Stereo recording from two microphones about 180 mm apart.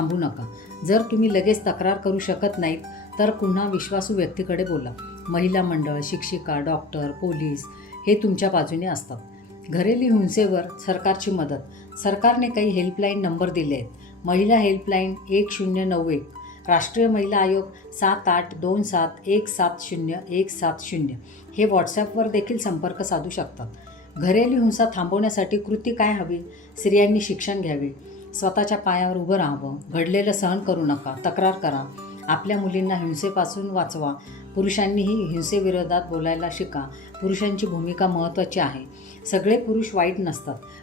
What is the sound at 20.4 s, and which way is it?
Speech, 45° left (ahead or behind).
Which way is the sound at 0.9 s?
50° left (ahead or behind).